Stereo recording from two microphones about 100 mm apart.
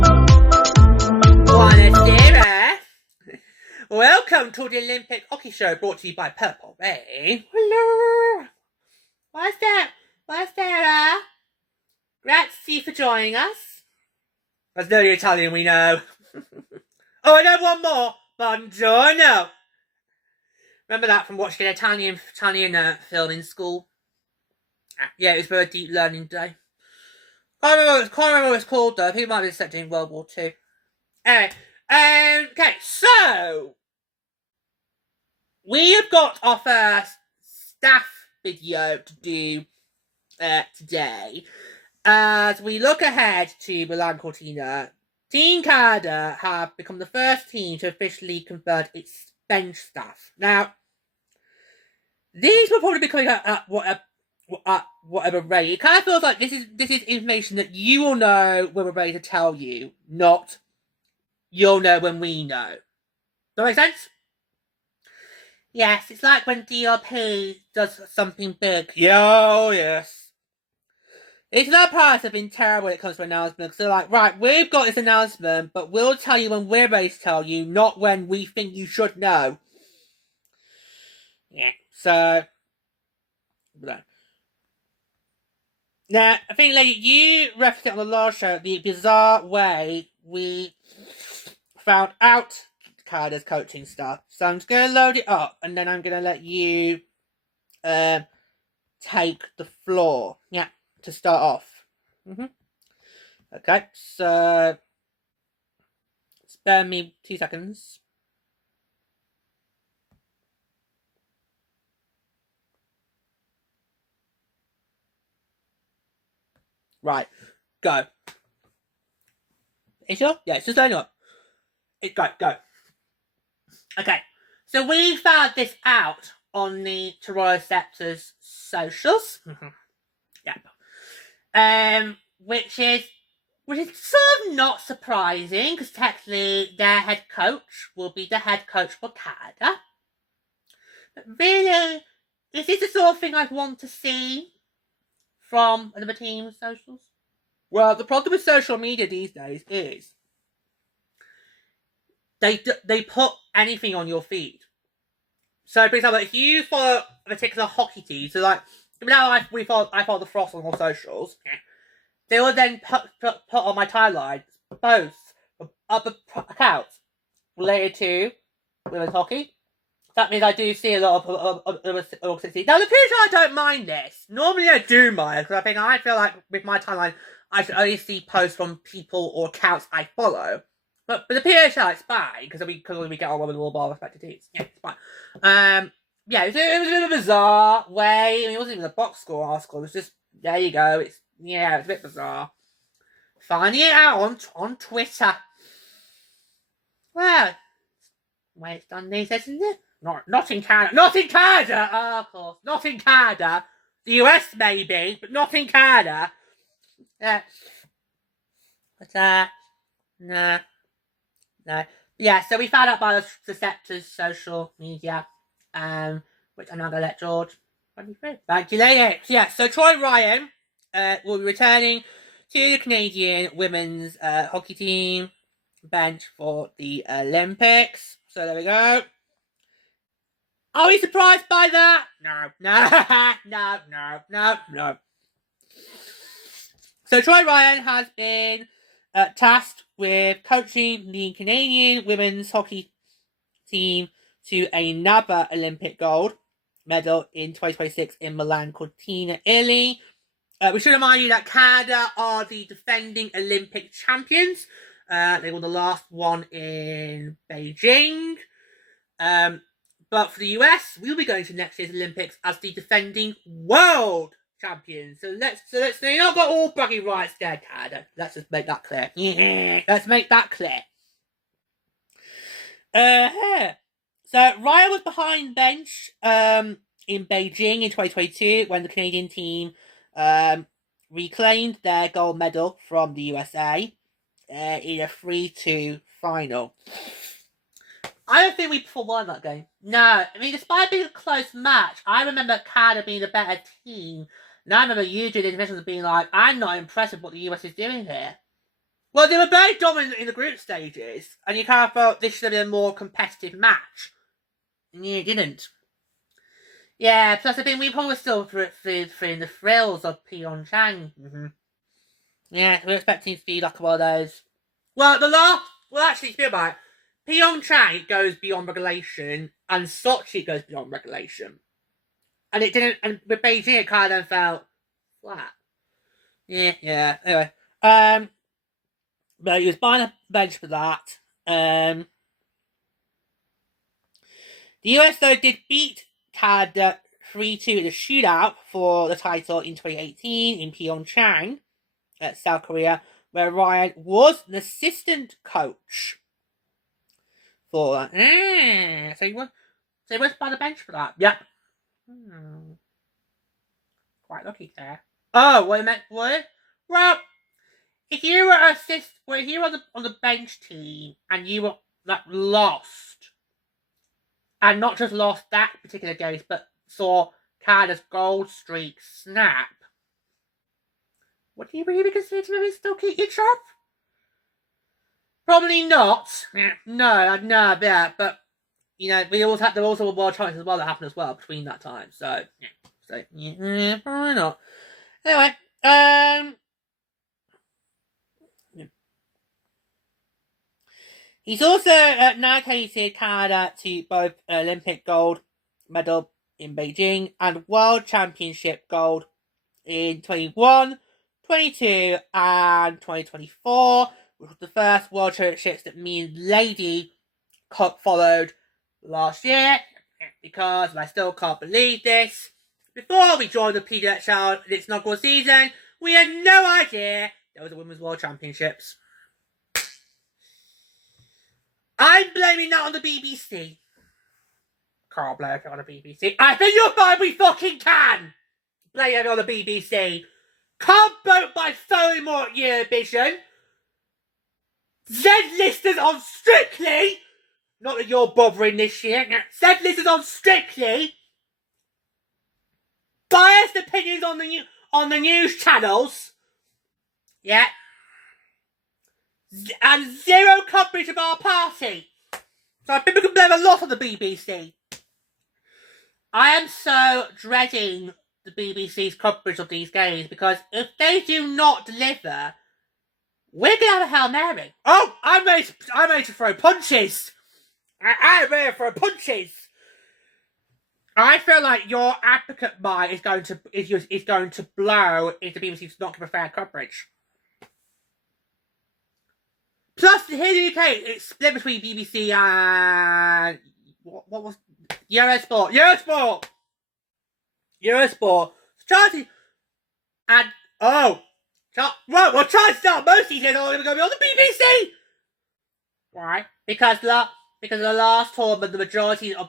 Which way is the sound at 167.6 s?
30° left (ahead or behind).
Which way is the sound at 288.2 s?
35° left (ahead or behind).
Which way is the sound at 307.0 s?
35° left (ahead or behind).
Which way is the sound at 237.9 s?
50° left (ahead or behind).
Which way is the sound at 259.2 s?
40° left (ahead or behind).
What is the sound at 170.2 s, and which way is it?
Speech, 30° left (ahead or behind).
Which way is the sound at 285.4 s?
50° left (ahead or behind).